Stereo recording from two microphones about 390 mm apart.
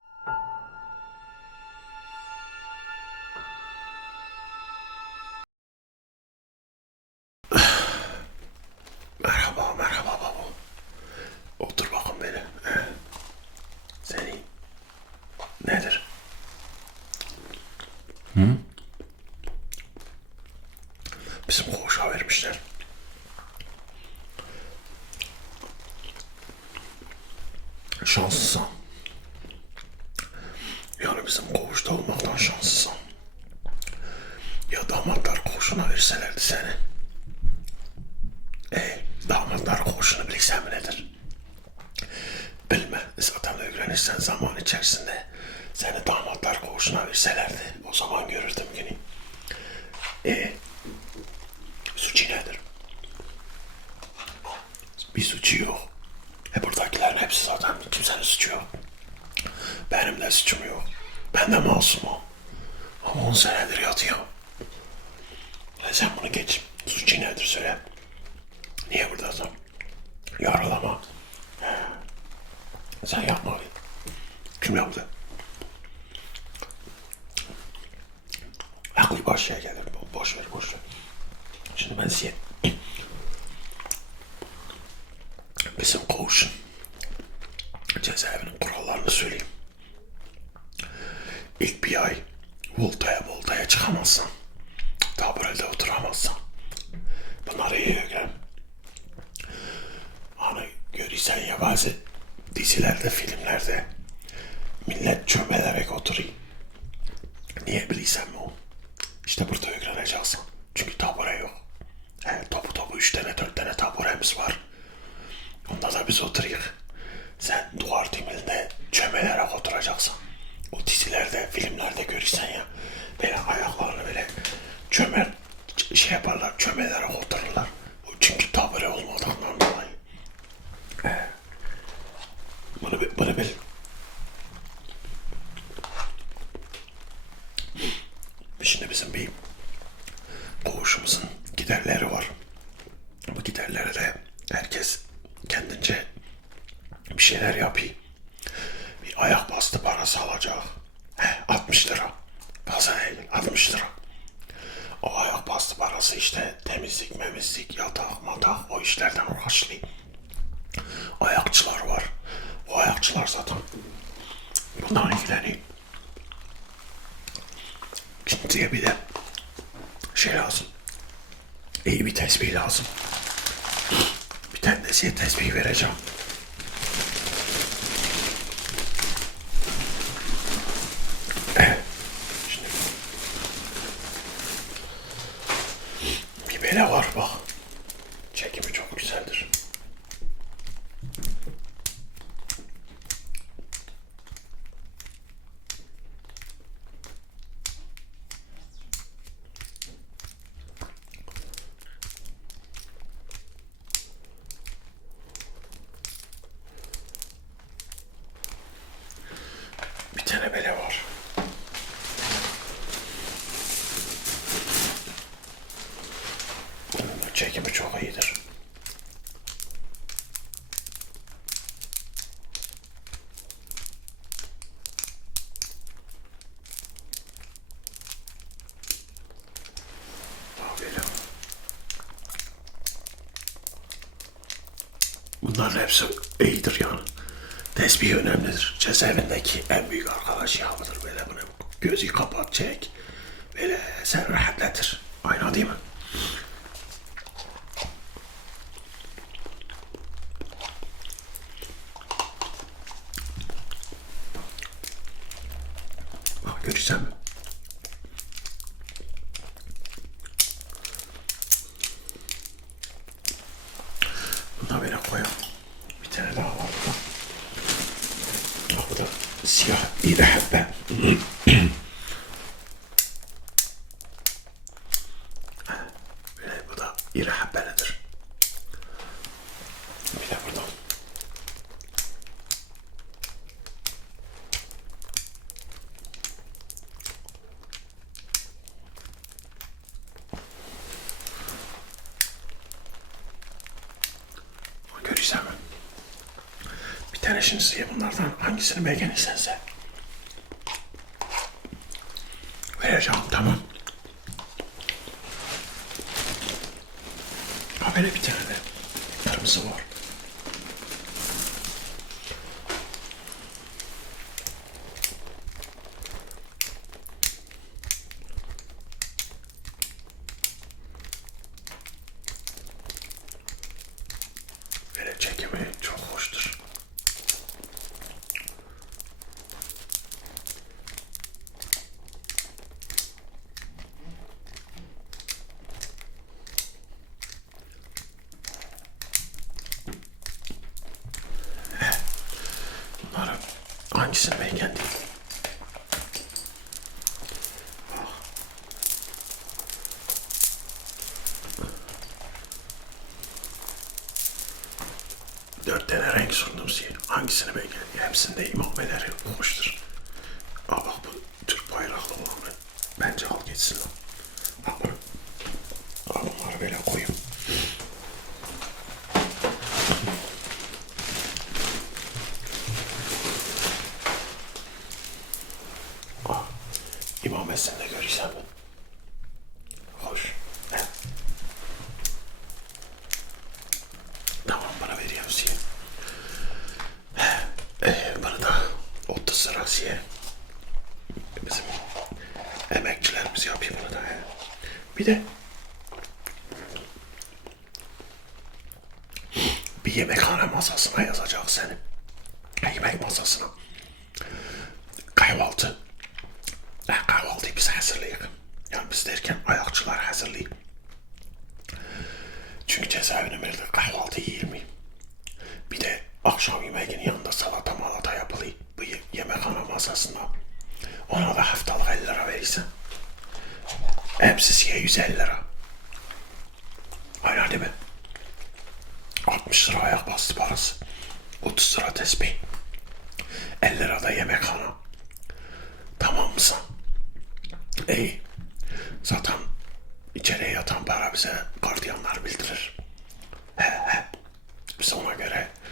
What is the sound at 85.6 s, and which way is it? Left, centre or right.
Whispering, right.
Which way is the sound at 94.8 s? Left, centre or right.
Right.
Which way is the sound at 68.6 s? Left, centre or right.
Right.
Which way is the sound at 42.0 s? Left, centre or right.
Right.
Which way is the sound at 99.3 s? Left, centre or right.
Centre.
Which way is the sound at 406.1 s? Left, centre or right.
Right.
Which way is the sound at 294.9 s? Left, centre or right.
Right.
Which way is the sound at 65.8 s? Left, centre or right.
Centre.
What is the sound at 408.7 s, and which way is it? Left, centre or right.
Speech, right.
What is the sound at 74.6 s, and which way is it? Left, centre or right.
Speech, right.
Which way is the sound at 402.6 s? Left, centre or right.
Right.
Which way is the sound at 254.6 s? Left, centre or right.
Right.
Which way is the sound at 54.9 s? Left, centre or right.
Right.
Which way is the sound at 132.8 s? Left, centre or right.
Centre.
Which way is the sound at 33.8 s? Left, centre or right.
Right.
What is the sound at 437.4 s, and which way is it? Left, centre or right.
Typing, right.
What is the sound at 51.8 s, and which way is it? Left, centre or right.
Whispering, centre.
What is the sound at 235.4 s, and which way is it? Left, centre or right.
Speech, right.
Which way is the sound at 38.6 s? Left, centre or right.
Right.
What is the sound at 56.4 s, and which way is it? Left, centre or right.
Whispering, centre.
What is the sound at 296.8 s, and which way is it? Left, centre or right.
Speech, right.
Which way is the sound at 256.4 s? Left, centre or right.
Right.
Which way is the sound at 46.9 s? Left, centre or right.
Right.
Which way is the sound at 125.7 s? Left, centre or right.
Right.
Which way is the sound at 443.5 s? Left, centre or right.
Right.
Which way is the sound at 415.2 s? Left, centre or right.
Right.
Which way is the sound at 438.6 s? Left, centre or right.
Right.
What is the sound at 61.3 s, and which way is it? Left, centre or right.
Speech, right.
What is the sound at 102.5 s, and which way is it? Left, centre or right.
Speech, right.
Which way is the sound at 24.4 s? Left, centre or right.
Right.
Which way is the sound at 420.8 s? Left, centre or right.
Right.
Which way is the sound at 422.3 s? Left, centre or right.
Right.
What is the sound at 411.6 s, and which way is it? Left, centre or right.
Whispering, right.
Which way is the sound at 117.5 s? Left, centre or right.
Centre.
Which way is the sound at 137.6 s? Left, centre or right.
Right.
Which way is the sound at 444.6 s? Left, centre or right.
Right.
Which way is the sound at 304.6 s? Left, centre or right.
Right.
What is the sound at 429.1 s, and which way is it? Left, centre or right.
Speech, right.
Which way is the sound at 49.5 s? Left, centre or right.
Right.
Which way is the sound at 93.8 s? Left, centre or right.
Right.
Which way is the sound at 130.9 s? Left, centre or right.
Right.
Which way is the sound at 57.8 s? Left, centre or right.
Centre.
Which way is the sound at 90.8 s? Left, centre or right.
Right.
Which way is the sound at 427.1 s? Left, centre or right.
Right.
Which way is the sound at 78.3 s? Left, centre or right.
Centre.